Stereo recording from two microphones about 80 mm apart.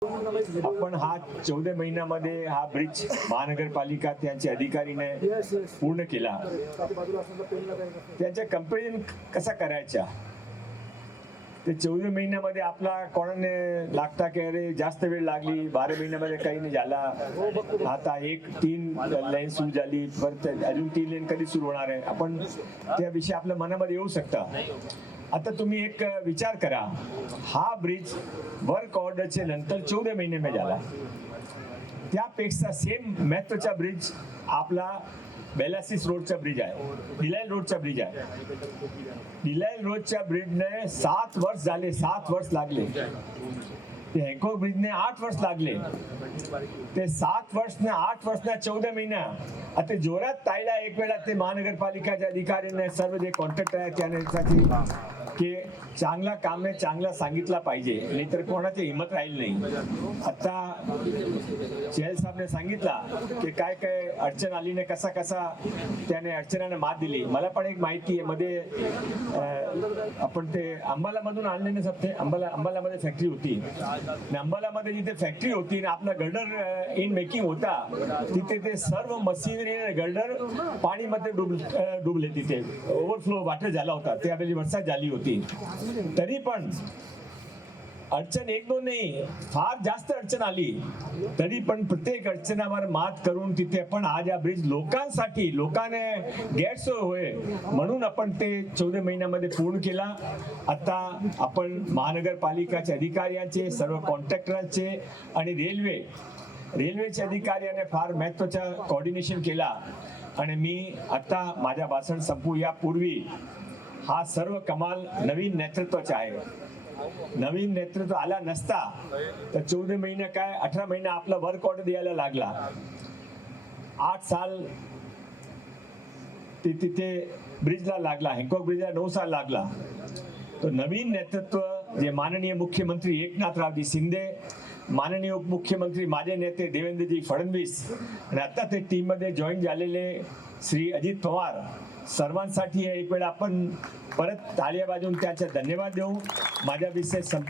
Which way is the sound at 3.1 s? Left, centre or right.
Right.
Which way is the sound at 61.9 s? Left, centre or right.
Right.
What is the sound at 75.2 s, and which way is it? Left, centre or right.
A man's voice, right.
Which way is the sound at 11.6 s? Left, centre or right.
Right.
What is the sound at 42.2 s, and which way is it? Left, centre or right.
A man's voice, right.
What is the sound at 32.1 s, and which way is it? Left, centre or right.
A man's voice, right.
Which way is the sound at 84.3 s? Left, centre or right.
Right.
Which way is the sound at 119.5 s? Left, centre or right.
Right.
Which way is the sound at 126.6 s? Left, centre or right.
Right.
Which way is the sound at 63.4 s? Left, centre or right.
Right.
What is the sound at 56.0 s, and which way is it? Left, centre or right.
A man's voice, right.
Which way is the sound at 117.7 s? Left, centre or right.
Right.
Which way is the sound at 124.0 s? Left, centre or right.
Right.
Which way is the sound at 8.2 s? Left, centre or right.
Right.